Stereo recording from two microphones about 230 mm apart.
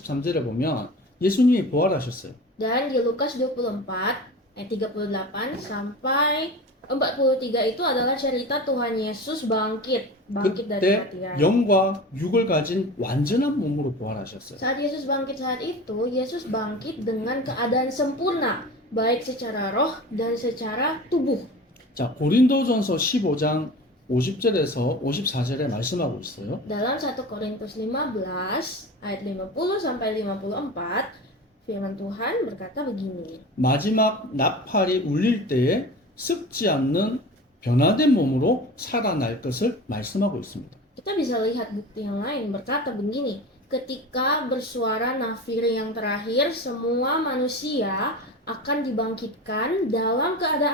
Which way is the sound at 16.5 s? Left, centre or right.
Left.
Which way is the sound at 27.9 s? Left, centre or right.
Left.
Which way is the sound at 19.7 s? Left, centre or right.
Left.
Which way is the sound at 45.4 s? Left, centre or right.
Left.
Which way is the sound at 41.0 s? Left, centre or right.
Left.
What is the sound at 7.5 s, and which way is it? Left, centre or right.
A woman's voice, left.